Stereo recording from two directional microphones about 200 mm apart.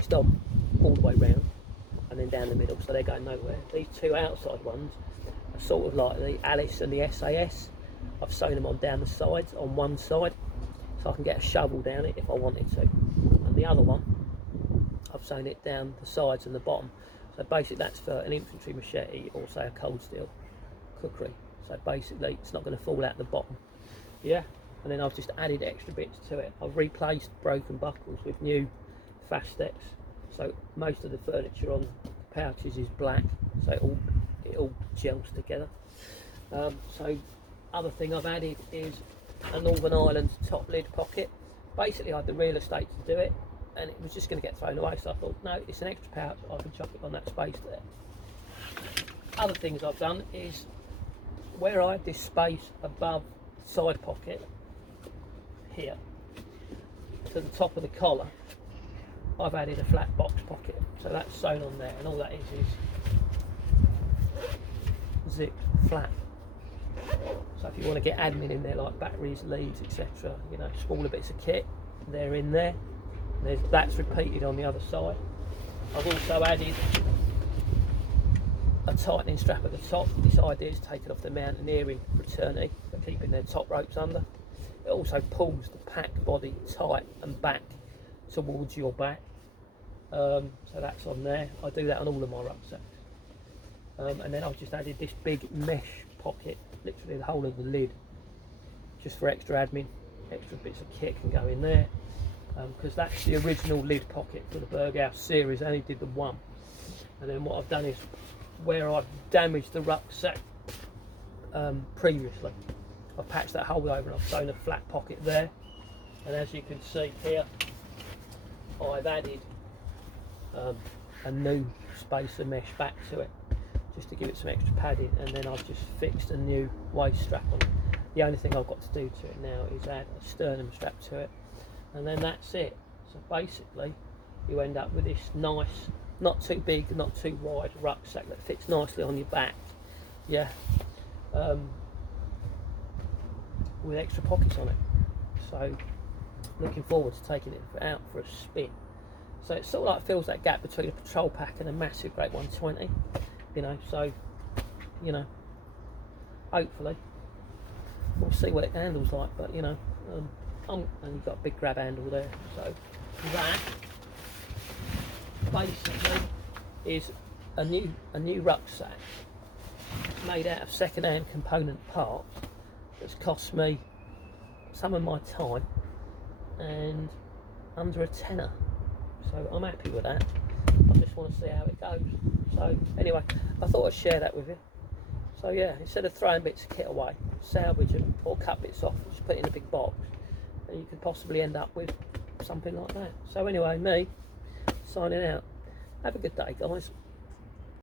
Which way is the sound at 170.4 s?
10° left (ahead or behind).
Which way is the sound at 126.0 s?
15° left (ahead or behind).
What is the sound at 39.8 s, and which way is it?
Speech, 10° left (ahead or behind).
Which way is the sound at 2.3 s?
15° left (ahead or behind).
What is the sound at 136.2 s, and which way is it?
Speech, 15° left (ahead or behind).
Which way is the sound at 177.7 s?
15° left (ahead or behind).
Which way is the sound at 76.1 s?
Centre (ahead or behind).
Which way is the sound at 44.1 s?
15° left (ahead or behind).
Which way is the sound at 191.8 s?
5° right (ahead or behind).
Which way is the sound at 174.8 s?
15° left (ahead or behind).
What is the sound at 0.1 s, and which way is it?
Speech, 15° left (ahead or behind).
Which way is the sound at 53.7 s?
10° left (ahead or behind).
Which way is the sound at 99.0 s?
15° left (ahead or behind).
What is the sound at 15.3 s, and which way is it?
Speech, 15° left (ahead or behind).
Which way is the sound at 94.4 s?
10° left (ahead or behind).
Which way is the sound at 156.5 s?
15° left (ahead or behind).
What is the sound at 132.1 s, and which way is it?
Speech, 10° left (ahead or behind).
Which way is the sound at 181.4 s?
15° left (ahead or behind).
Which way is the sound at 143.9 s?
15° left (ahead or behind).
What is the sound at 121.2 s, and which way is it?
Speech, 15° left (ahead or behind).